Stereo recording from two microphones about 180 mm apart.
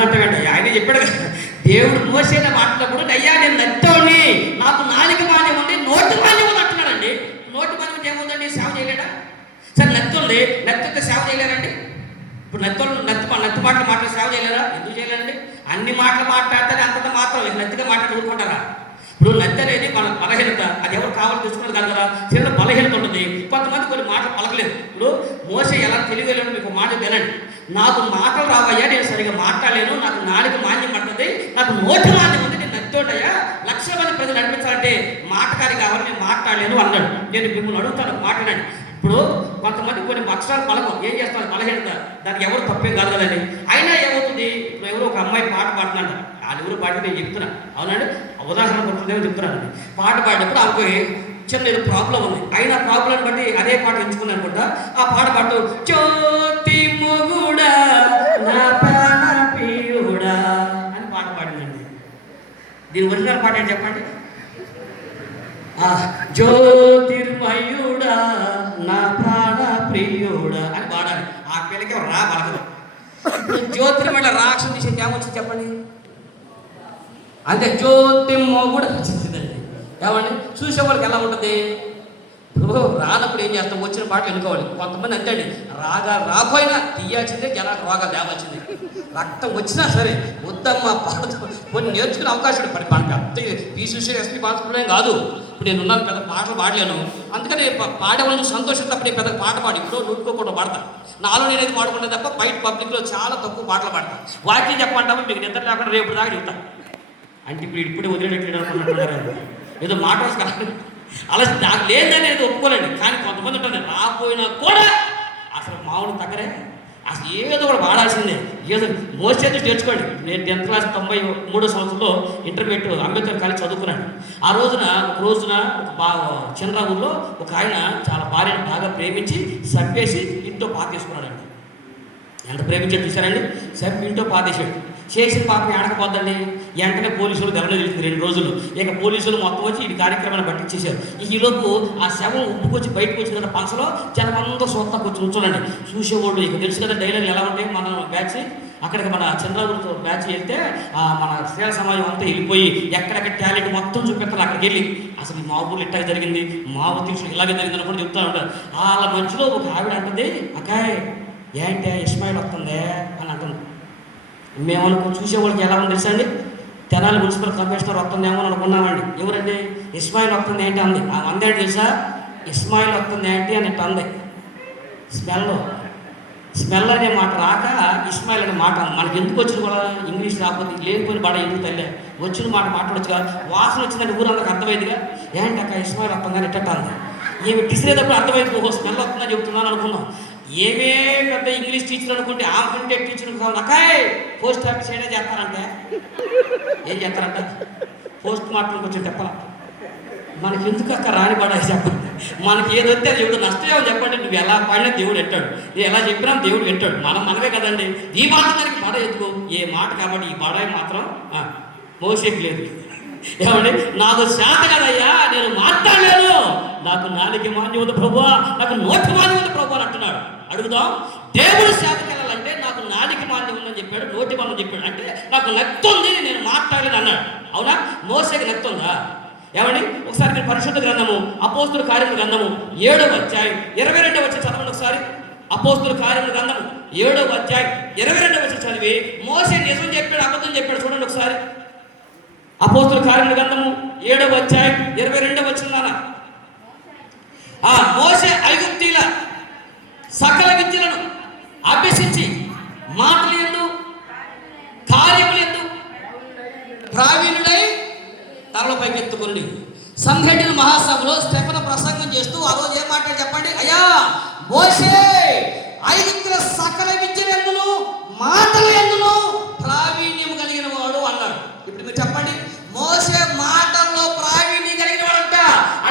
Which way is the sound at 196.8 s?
40° left (ahead or behind).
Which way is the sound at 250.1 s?
40° left (ahead or behind).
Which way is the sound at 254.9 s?
40° left (ahead or behind).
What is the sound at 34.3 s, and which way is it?
A man's voice, 80° left.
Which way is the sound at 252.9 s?
40° left (ahead or behind).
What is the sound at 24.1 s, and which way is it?
A man's voice, 80° left.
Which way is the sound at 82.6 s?
30° left (ahead or behind).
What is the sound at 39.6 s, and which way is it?
A man's voice, 75° left (ahead or behind).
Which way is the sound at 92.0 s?
25° left (ahead or behind).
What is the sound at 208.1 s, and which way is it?
A man's voice, 45° left (ahead or behind).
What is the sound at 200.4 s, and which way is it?
A man's voice, 40° left (ahead or behind).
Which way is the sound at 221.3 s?
45° left (ahead or behind).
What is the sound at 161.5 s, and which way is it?
A man's voice, 40° left (ahead or behind).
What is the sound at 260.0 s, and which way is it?
Speech, 30° left (ahead or behind).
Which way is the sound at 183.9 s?
40° left (ahead or behind).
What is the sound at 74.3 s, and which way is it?
A man's voice, 30° left (ahead or behind).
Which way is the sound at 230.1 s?
40° left (ahead or behind).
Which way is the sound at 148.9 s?
40° left (ahead or behind).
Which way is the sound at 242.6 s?
40° left (ahead or behind).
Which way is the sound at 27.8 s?
80° left.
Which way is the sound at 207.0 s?
45° left (ahead or behind).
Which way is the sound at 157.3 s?
40° left (ahead or behind).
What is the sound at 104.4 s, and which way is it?
A man's voice, 35° left (ahead or behind).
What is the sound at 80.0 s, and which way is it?
Music, 30° left (ahead or behind).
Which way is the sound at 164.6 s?
40° left (ahead or behind).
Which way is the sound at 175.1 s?
40° left (ahead or behind).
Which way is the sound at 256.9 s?
25° left (ahead or behind).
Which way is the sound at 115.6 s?
40° left (ahead or behind).